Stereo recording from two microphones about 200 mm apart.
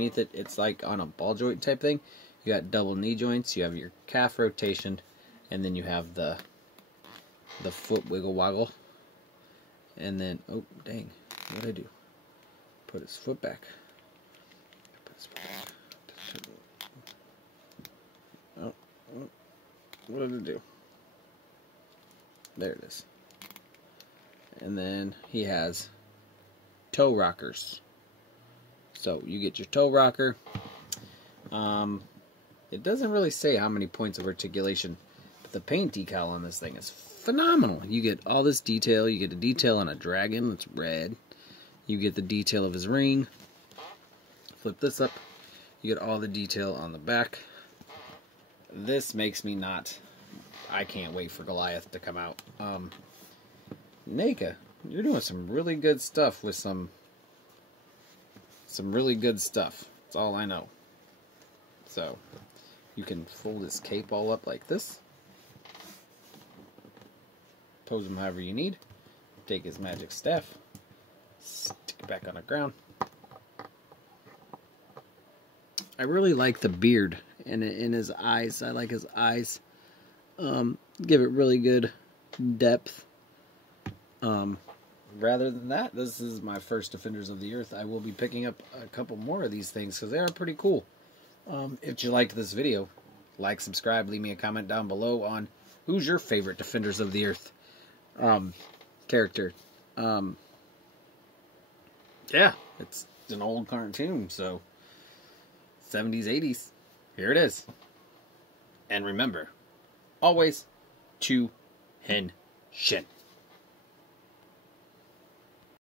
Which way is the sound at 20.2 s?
45° left (ahead or behind).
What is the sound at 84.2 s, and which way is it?
Speech, 45° left (ahead or behind).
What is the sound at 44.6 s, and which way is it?
Speech, 45° left (ahead or behind).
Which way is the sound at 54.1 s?
40° left (ahead or behind).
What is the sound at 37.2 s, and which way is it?
Speech, 50° left (ahead or behind).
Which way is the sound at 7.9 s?
50° left (ahead or behind).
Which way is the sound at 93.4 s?
45° left (ahead or behind).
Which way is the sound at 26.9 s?
50° left (ahead or behind).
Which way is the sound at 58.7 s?
45° left (ahead or behind).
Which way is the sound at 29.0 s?
45° left (ahead or behind).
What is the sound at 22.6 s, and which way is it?
Speech, 45° left (ahead or behind).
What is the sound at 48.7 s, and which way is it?
Speech, 35° left (ahead or behind).